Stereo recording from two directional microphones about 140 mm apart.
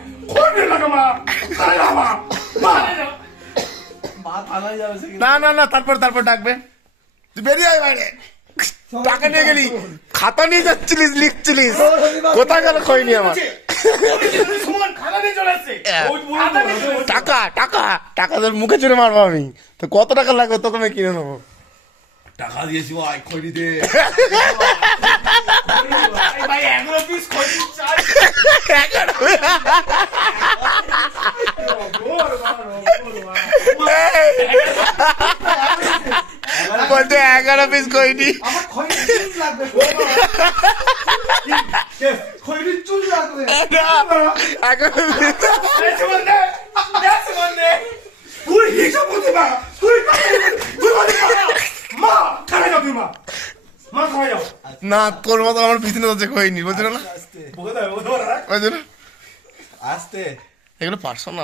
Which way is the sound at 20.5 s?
25° left (ahead or behind).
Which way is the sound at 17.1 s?
15° left (ahead or behind).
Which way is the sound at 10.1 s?
20° left (ahead or behind).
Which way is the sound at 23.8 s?
15° left (ahead or behind).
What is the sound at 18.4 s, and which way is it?
Speech, 45° left (ahead or behind).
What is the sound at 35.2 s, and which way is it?
Speech, 5° right (ahead or behind).